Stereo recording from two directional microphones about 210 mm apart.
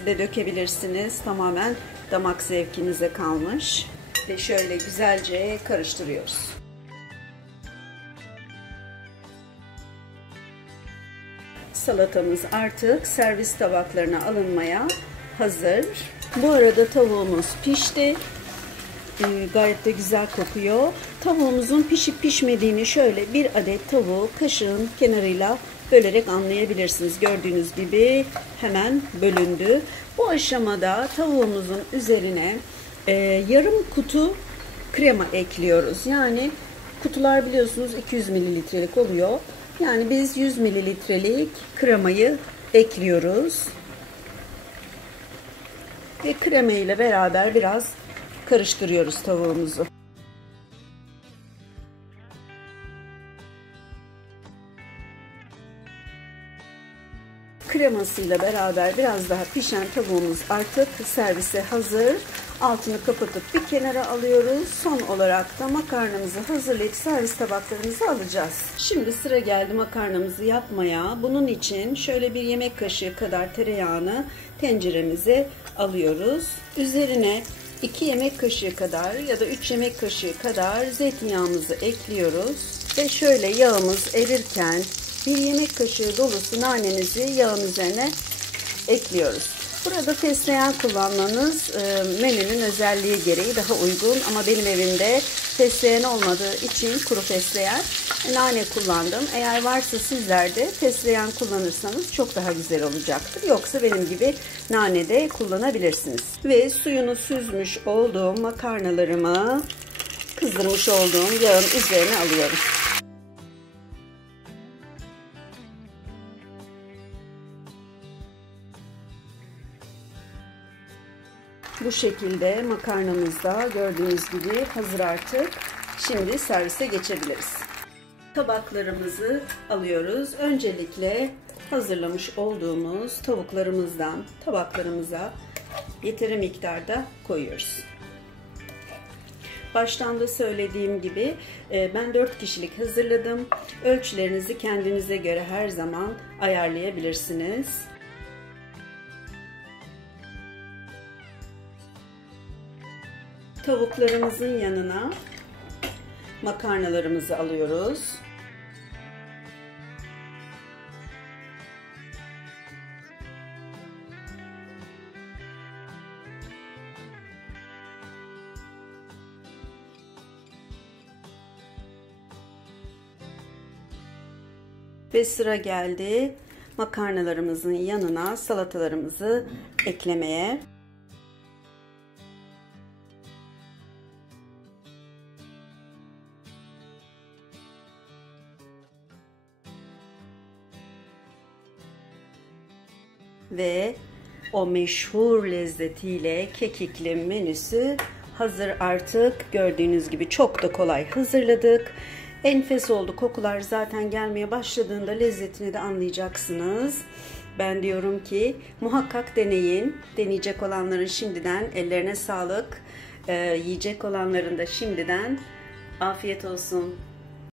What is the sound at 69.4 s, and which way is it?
A woman's voice, 25° left (ahead or behind).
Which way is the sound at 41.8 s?
35° left (ahead or behind).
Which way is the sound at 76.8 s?
20° left (ahead or behind).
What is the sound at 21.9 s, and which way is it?
A woman's voice, 30° left (ahead or behind).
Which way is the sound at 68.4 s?
15° left (ahead or behind).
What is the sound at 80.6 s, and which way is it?
Speech, 20° left (ahead or behind).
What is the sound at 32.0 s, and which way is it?
A woman's voice, 20° left (ahead or behind).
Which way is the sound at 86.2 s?
10° right (ahead or behind).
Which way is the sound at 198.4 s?
Centre (ahead or behind).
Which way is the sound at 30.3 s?
Centre (ahead or behind).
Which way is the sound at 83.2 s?
5° left (ahead or behind).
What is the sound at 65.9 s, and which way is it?
Speech, 10° left (ahead or behind).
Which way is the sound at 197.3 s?
15° right (ahead or behind).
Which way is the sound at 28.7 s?
30° left (ahead or behind).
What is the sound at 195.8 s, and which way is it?
A woman's voice, 5° left (ahead or behind).